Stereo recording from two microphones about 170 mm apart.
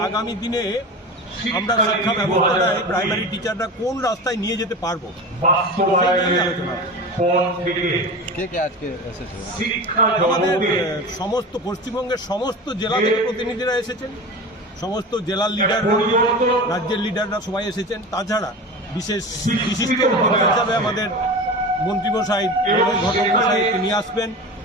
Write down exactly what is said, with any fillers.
আগামী দিনে আমরা শিক্ষা ব্যবস্থাটায় প্রাইমারি টিচাররা কোন রাস্তায় নিয়ে যেতে পারবো আমাদের সমস্ত পশ্চিমবঙ্গের সমস্ত জেলা থেকে প্রতিনিধিরা এসেছেন, সমস্ত জেলার লিডার, রাজ্যের লিডাররা সবাই এসেছেন। তাছাড়া বিশেষ বিশিষ্ট অতিথি হিসাবে আমাদের মন্ত্রীমশাই ঘটক মশাই তিনি আসবেন।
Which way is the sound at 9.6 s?
50° right (ahead or behind).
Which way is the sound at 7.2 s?
45° right (ahead or behind).